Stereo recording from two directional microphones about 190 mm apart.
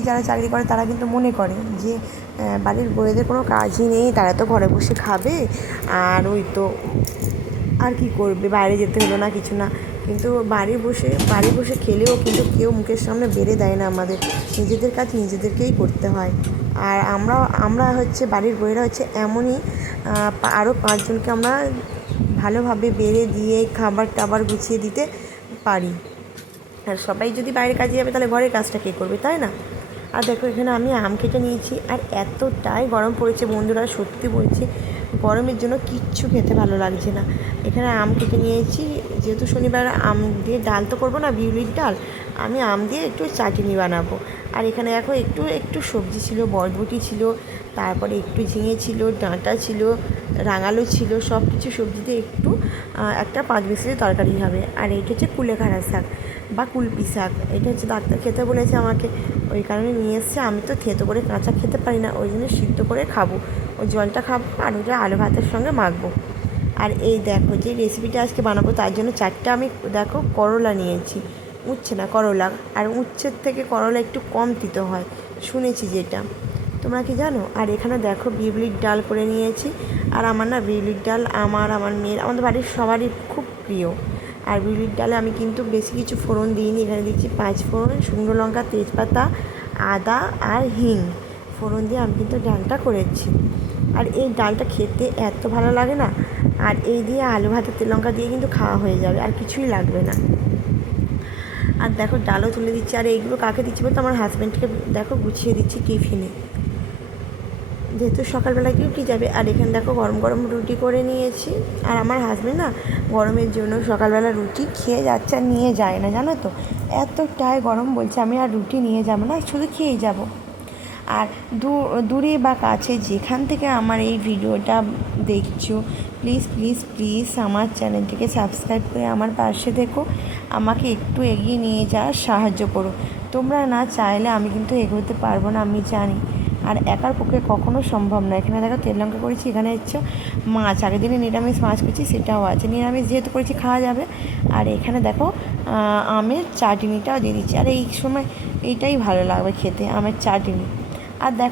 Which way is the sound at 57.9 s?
10° right (ahead or behind).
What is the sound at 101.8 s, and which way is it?
Speech, 10° right (ahead or behind).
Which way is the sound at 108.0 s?
10° right (ahead or behind).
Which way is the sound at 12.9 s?
15° right (ahead or behind).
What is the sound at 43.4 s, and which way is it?
A woman's voice, 10° right (ahead or behind).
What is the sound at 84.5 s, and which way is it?
A woman's voice, 10° right (ahead or behind).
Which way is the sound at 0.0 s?
15° right (ahead or behind).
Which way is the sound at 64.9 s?
10° right (ahead or behind).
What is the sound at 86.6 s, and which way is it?
Speech, 10° right (ahead or behind).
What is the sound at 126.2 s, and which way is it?
Speech, 10° right (ahead or behind).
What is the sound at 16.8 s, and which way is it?
A woman's voice, 15° right (ahead or behind).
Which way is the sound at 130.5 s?
10° right (ahead or behind).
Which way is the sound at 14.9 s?
15° right (ahead or behind).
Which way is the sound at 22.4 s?
15° right (ahead or behind).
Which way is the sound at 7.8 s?
10° right (ahead or behind).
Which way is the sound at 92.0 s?
10° right (ahead or behind).